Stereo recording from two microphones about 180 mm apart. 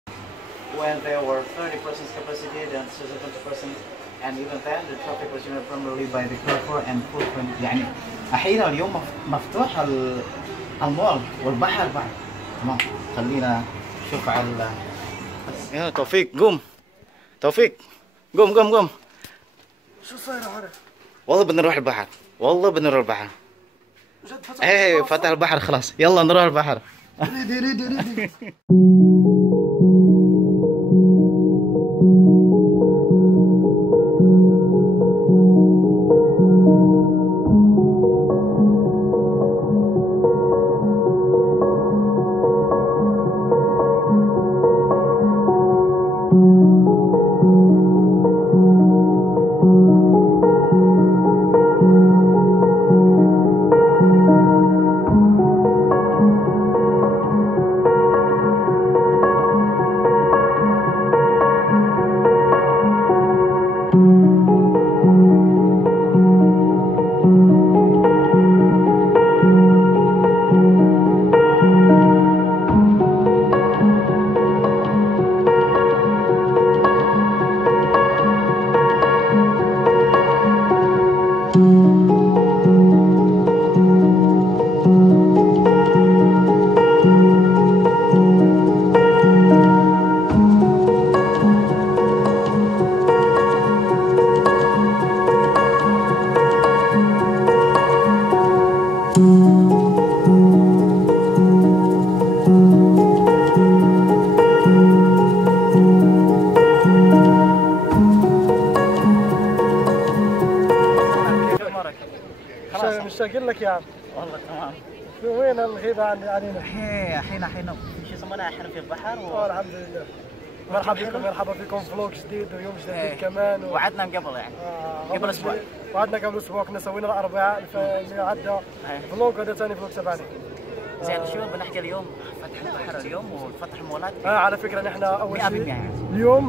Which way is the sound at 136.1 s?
10° right (ahead or behind).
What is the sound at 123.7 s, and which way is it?
Speech, 10° left (ahead or behind).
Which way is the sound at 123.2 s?
5° right (ahead or behind).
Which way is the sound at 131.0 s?
10° left (ahead or behind).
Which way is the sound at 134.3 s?
10° right (ahead or behind).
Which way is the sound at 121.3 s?
10° right (ahead or behind).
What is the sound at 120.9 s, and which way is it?
Speech, 10° left (ahead or behind).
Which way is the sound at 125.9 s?
5° right (ahead or behind).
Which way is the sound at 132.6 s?
65° right (ahead or behind).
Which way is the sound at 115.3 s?
5° right (ahead or behind).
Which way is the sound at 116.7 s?
15° left (ahead or behind).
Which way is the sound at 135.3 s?
10° left (ahead or behind).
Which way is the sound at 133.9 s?
10° left (ahead or behind).